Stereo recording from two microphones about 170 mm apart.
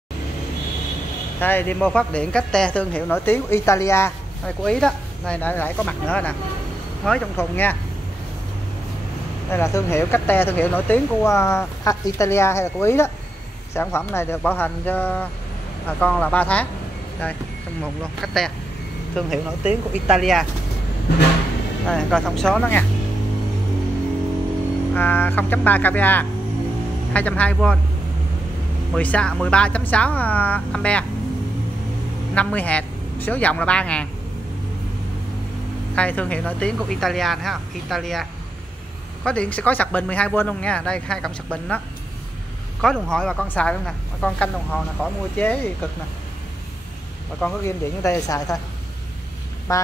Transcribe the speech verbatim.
Đây, Dimo phát điện cách te thương hiệu nổi tiếng của Italia, đây của Ý đó. Đây lại lại có mặt nữa nè, mới trong thùng nha. Đây là thương hiệu cách te, thương hiệu nổi tiếng của uh, Italia hay là của Ý đó. Sản phẩm này được bảo hành cho bà con là ba tháng. Đây trong thùng luôn, cách te, thương hiệu nổi tiếng của Italia. Đây coi thông số nó nha, à, không chấm ba k V A, hai trăm hai mươi vôn, mười ba chấm sáu ampe, năm mươi héc, số dòng là ba ngàn. Đây thương hiệu nổi tiếng của Italia này, thấy không? Italia. Có điện sẽ có sạc bình mười hai vôn luôn nha. Đây hai cổng sạc bình đó. Có đồng hồ bà con xài luôn nè. Bà con canh đồng hồ nè, khỏi mua chế gì cực nè. Bà con có ghim điện với tay xài thôi.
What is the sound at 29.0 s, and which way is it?
Speech, 5° left (ahead or behind).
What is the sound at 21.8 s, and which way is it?
Speech, 5° left (ahead or behind).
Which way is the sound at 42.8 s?
5° left (ahead or behind).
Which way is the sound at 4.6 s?
5° left (ahead or behind).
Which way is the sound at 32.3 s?
10° left (ahead or behind).